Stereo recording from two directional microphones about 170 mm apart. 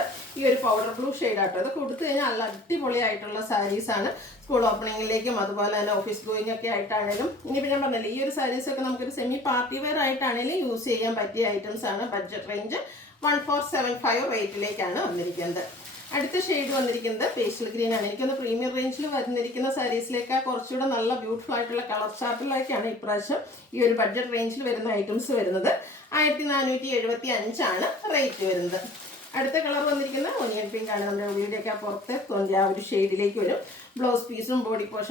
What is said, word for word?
ഈ ഒരു powder blue ഷെയ്ഡാട്ടോ. ഇതൊക്കെ കൊടുത്തു കഴിഞ്ഞാൽ നല്ല അടിപൊളിയായിട്ടുള്ള സാരീസാണ്. സ്കൂൾ ഓപ്പണിങ്ങിലേക്കും അതുപോലെ തന്നെ ഓഫീസ് ഗോയിങ് ഒക്കെ ആയിട്ടാണെങ്കിലും, ഇനിയിപ്പോൾ ഞാൻ പറഞ്ഞില്ലേ ഈ ഒരു സാരീസൊക്കെ നമുക്കൊരു സെമി പാർട്ടി വെയർ ആയിട്ടാണെങ്കിലും യൂസ് ചെയ്യാൻ പറ്റിയ ഐറ്റംസ് ആണ്. Budget range one four seven five റേറ്റിലേക്കാണ് വന്നിരിക്കുന്നത്. അടുത്ത ഷെയ്ഡ് വന്നിരിക്കുന്നത് പേസ്റ്റൽ ഗ്രീൻ ആണ്. എനിക്കൊന്ന് പ്രീമിയം റേഞ്ചിൽ വന്നിരിക്കുന്ന സാരീസിലേക്ക് കുറച്ചുകൂടെ നല്ല ബ്യൂട്ടിഫുൾ ആയിട്ടുള്ള കളർ ചാർട്ടിലേക്കാണ് ഇപ്രാവശ്യം ഈ ഒരു ബഡ്ജറ്റ് റേഞ്ചിൽ വരുന്ന ഐറ്റംസ് വരുന്നത്. ആയിരത്തി നാനൂറ്റി എഴുപത്തി അഞ്ചാണ് റേറ്റ് വരുന്നത്. അടുത്ത കളർ വന്നിരിക്കുന്നത് ഒനിയൻ പിങ്ക് ആണ്. നമ്മുടെ ഉള്ളിയുടെയൊക്കെ പുറത്ത് ആ ഒരു ഷെയ്ഡിലേക്ക് വരും. ബ്ലൗസ് പീസും ബോഡി പോർഷൻ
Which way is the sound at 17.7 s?
15° left (ahead or behind).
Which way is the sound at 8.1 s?
15° left (ahead or behind).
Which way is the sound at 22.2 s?
15° left (ahead or behind).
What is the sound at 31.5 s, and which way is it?
A woman's voice, 15° left (ahead or behind).